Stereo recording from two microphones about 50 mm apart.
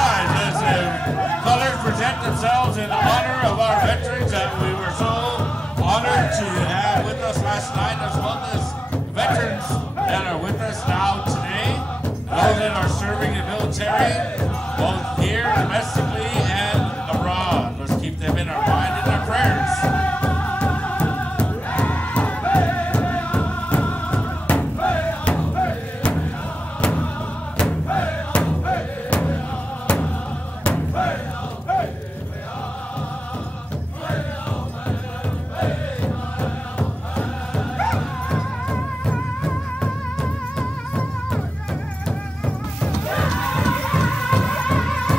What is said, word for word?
As the colors present themselves in honor of our veterans that we were so honored to have with us last night, as well as veterans that are with us now today, those that are serving the military, both here domestically and abroad. Let's keep them in our mind and our prayers.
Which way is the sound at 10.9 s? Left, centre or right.
Centre.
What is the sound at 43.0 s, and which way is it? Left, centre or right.
Music, centre.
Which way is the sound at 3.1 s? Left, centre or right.
Centre.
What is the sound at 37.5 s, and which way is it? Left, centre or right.
Music, centre.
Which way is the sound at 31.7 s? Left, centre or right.
Left.